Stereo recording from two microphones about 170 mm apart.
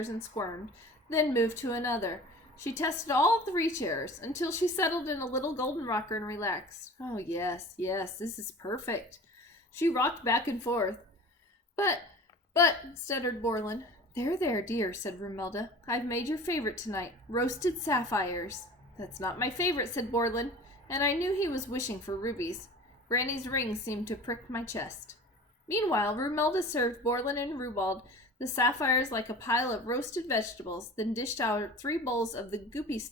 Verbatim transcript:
and squirmed, then moved to another. She tested all three chairs until she settled in a little golden rocker and relaxed. Oh, yes, yes, this is perfect. She rocked back and forth. But, but, stuttered Borland. There, there, dear, said Romelda. I've made your favorite tonight, roasted sapphires. That's not my favorite, said Borland, and I knew he was wishing for rubies. Granny's ring seemed to prick my chest. Meanwhile, Romelda served Borland and Rubald the sapphires like a pile of roasted vegetables, then dished out three bowls of the goopy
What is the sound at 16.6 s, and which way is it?
A woman's voice, 15° left (ahead or behind).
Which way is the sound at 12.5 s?
15° left (ahead or behind).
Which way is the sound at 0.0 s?
15° left (ahead or behind).